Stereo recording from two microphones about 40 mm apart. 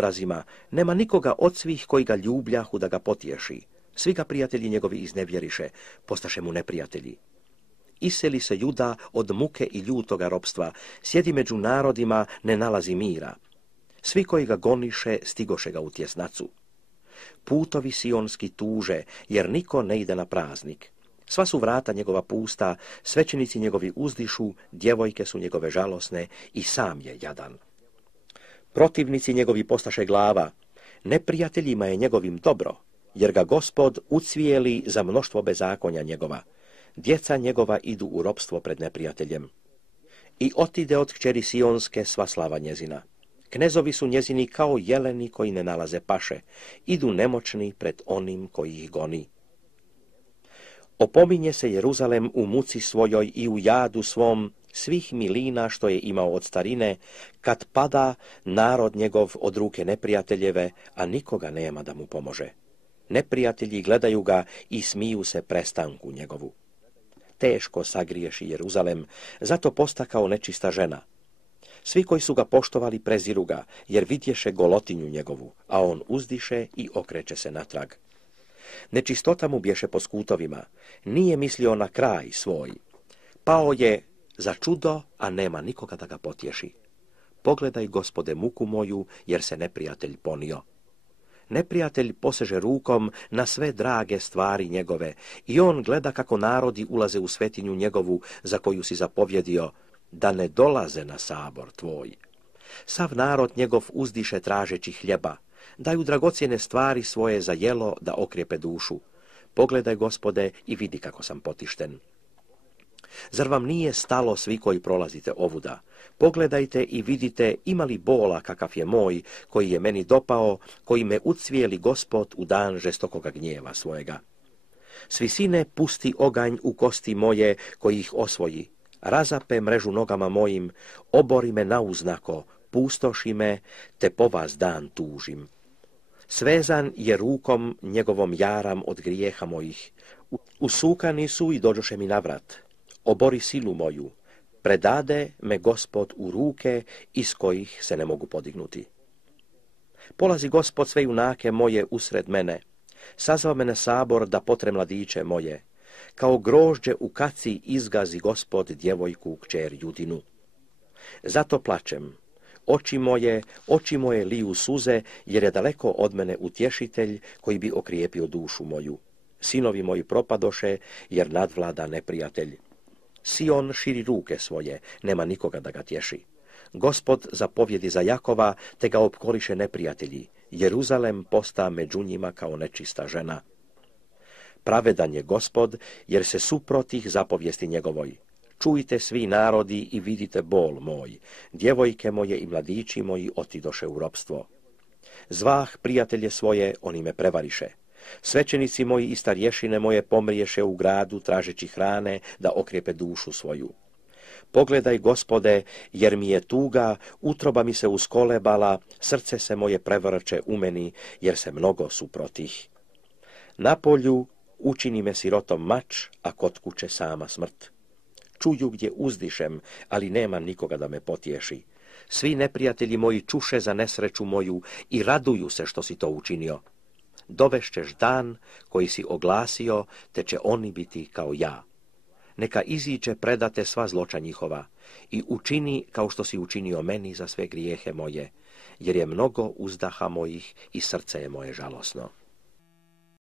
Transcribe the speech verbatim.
razima, nema nikoga od svih koji ga ljubljahu da ga potješi. Svi ga prijatelji njegovi iznevjeriše, postaše mu neprijatelji. Iseli se Juda od muke i ljutoga ropstva, sjedi među narodima, ne nalazi mira. Svi koji ga goniše, stigoše ga u tjesnacu. Putovi sionski tuže, jer niko ne ide na praznik. Sva su vrata njegova pusta, svećenici njegovi uzdišu, djevojke su njegove žalosne i sam je jadan. Protivnici njegovi postaše glava, neprijateljima je njegovim dobro, jer ga Gospod ucvijeli za mnoštvo bezakonja njegova. Djeca njegova idu u ropstvo pred neprijateljem. I otide od kćeri sionske sva slava njezina. Knezovi su njezini kao jeleni koji ne nalaze paše, idu nemoćni pred onim koji ih goni. Opominje se Jeruzalem u muci svojoj i u jadu svom svih milina što je imao od starine, kad pada narod njegov od ruke neprijateljeve, a nikoga nema da mu pomože. Neprijatelji gledaju ga i smiju se prestanku njegovu. Teško sagriješi Jeruzalem, zato posta kao nečista žena. Svi koji su ga poštovali preziru ga, jer vidješe golotinju njegovu, a on uzdiše i okreće se natrag. Nečistota mu bješe po skutovima, nije mislio na kraj svoj. Pao je za čudo, a nema nikoga da ga potješi. Pogledaj, Gospode, muku moju, jer se neprijatelj ponio. Neprijatelj poseže rukom na sve drage stvari njegove i on gleda kako narodi ulaze u svetinju njegovu za koju si zapovjedio, da ne dolaze na sabor tvoj. Sav narod njegov uzdiše tražeći hljeba, daju dragocjene stvari svoje za jelo da okrijepe dušu. Pogledaj, Gospode, i vidi kako sam potišten. Zar vam nije stalo svi koji prolazite ovuda? Pogledajte i vidite ima li bola kakav je moj, koji je meni dopao, koji me ucvijeli Gospod u dan žestokoga gnjeva svojega. S visine pusti oganj u kosti moje koji ih osvoji. Razape mrežu nogama mojim, obori me nauznako, pustoši me, te po vas dan tužim. Svezan je rukom njegovom jaram od grijeha mojih. Usukani su i dođoše mi na vrat. Obori silu moju, predade me Gospod u ruke iz kojih se ne mogu podignuti. Polazi Gospod sve junake moje usred mene, sazvao me na sabor da potre mladiće moje. Kao grožđe u kaci izgazi Gospod djevojku kćer Judinu. Zato plačem, oči moje, oči moje liju suze, jer je daleko od mene utješitelj koji bi okrijepio dušu moju. Sinovi moji propadoše, jer nadvlada neprijatelj. Sion širi ruke svoje, nema nikoga da ga tješi. Gospod zapovjedi za Jakova, te ga opkoliše neprijatelji. Jeruzalem posta među njima kao nečista žena. Pravedan je Gospod, jer se suprotih zapovijesti njegovoj. Čujte svi narodi i vidite bol moj. Djevojke moje i mladići moji otidoše u ropstvo. Zvah prijatelje svoje, oni me prevariše. Svećenici moji i starješine moje pomriješe u gradu tražeći hrane da okrijepe dušu svoju. Pogledaj, Gospode, jer mi je tuga, utroba mi se uskolebala, srce se moje prevrće u meni, jer se mnogo suprotih. Na polju učini me sirotom mač, a kod kuće sama smrt. Čuju gdje uzdišem, ali nema nikoga da me potješi. Svi neprijatelji moji čuše za nesreću moju i raduju se što si to učinio. Dovešćeš dan koji si oglasio, te će oni biti kao ja. Neka iziđe predate sva zloča njihova i učini kao što si učinio meni za sve grijehe moje, jer je mnogo uzdaha mojih i srce je moje žalosno.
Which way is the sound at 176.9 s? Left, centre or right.
Left.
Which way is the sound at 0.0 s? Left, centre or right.
Left.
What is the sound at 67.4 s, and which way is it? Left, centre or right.
Speech, left.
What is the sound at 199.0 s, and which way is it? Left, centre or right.
Speech, left.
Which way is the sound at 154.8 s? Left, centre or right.
Left.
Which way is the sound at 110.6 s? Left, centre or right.
Left.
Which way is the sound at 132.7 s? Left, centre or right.
Left.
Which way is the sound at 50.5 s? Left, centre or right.
Left.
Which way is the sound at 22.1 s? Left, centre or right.
Left.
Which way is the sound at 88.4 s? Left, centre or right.
Left.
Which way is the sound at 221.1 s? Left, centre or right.
Left.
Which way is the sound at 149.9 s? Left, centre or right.
Left.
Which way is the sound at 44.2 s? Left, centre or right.
Left.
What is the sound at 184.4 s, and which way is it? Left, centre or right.
Speech, left.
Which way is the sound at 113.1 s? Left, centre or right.
Left.